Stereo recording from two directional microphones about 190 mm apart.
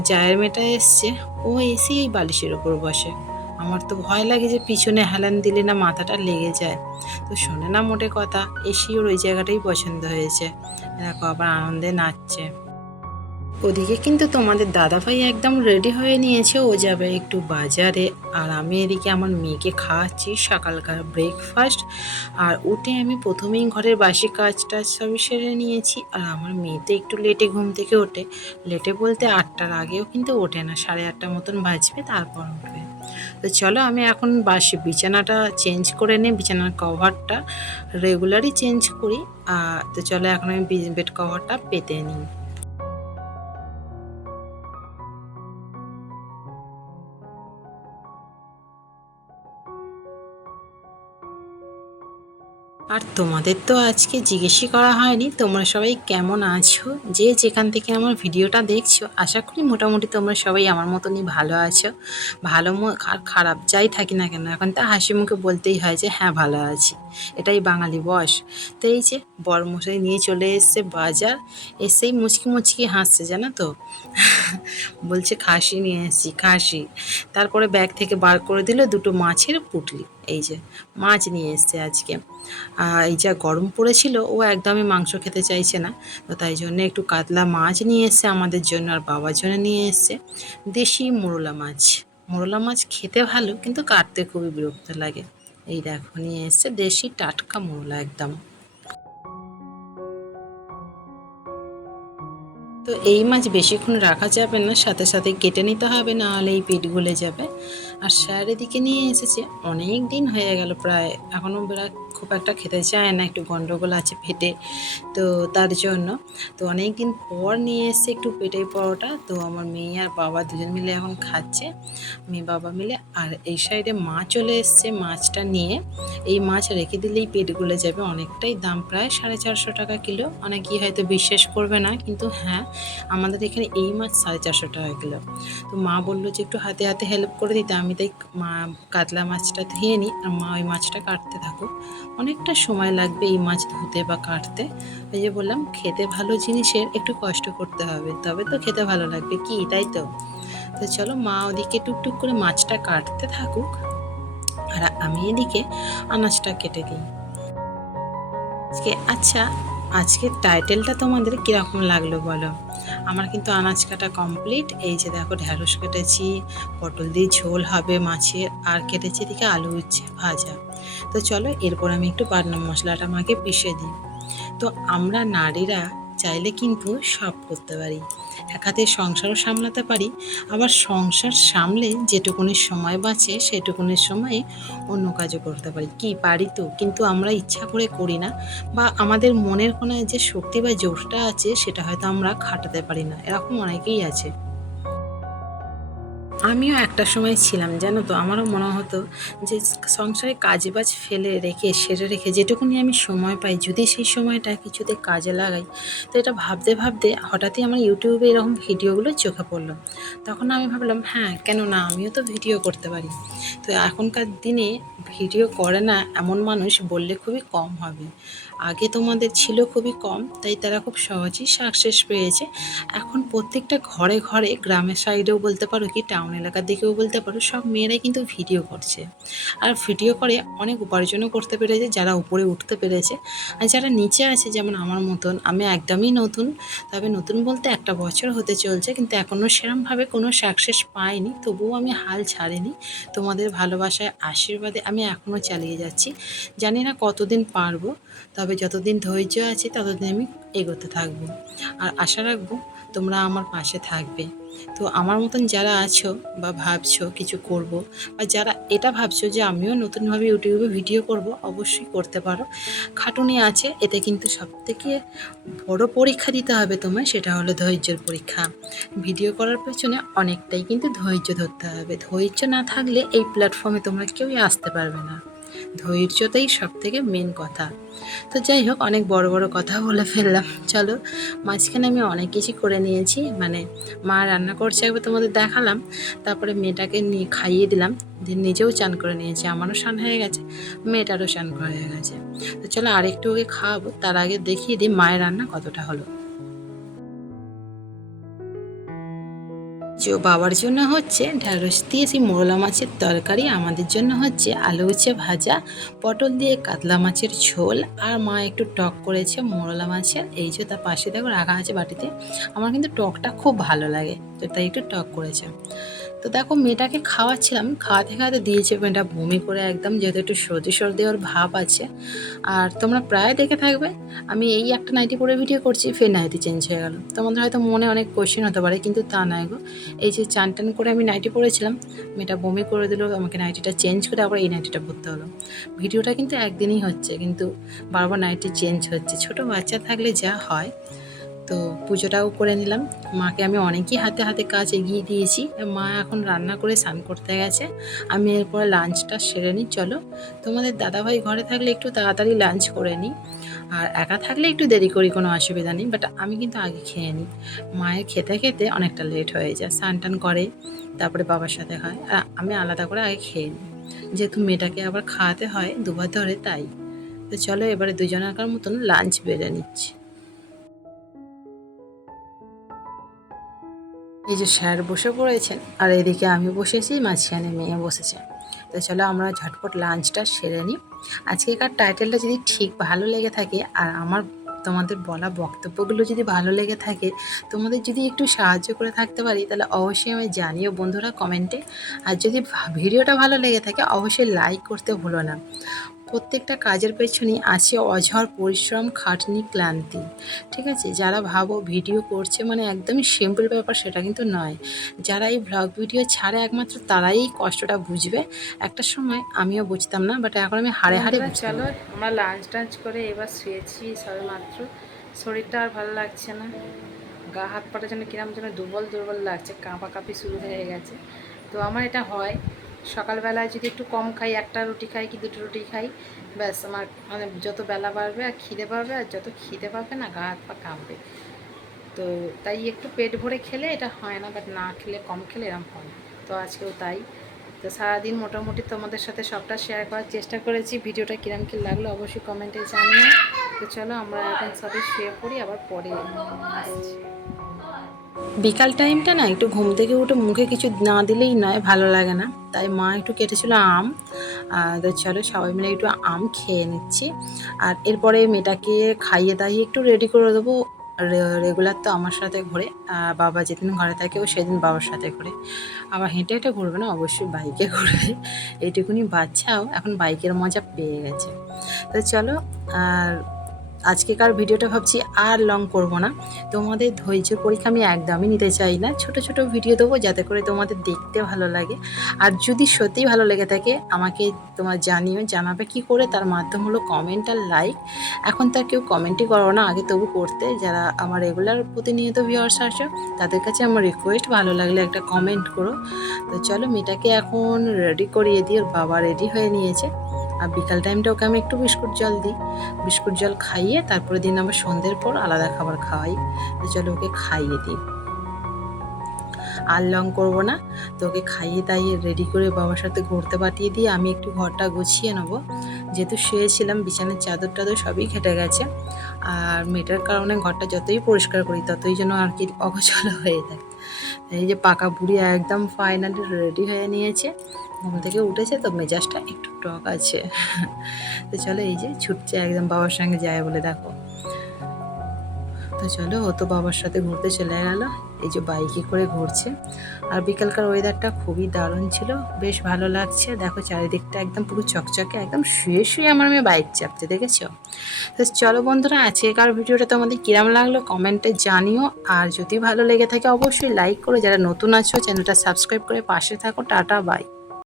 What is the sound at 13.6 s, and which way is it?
Speech, 45° right (ahead or behind).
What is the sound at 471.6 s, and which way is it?
Speech, 20° right (ahead or behind).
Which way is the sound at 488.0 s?
25° right (ahead or behind).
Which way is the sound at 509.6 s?
20° right (ahead or behind).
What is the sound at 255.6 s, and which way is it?
Speech, 35° right (ahead or behind).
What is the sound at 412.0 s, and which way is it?
A woman's voice, 10° left (ahead or behind).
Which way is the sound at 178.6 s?
30° right (ahead or behind).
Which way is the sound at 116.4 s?
35° right (ahead or behind).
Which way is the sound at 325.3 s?
20° right (ahead or behind).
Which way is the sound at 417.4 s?
5° left (ahead or behind).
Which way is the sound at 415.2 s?
5° left (ahead or behind).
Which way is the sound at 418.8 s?
10° left (ahead or behind).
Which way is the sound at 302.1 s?
35° right (ahead or behind).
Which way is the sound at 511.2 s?
20° right (ahead or behind).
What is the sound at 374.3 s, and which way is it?
Speech, 25° right (ahead or behind).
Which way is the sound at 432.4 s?
10° left (ahead or behind).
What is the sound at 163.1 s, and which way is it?
Speech, 35° right (ahead or behind).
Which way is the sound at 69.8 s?
35° right (ahead or behind).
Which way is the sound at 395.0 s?
15° right (ahead or behind).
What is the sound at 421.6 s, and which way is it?
A woman's voice, 10° left (ahead or behind).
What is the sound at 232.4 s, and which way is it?
Speech, 30° right (ahead or behind).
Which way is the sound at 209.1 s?
30° right (ahead or behind).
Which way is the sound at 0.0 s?
35° right (ahead or behind).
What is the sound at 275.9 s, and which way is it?
Speech, 30° right (ahead or behind).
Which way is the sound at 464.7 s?
20° right (ahead or behind).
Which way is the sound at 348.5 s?
25° right (ahead or behind).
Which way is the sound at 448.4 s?
25° right (ahead or behind).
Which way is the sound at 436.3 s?
10° left (ahead or behind).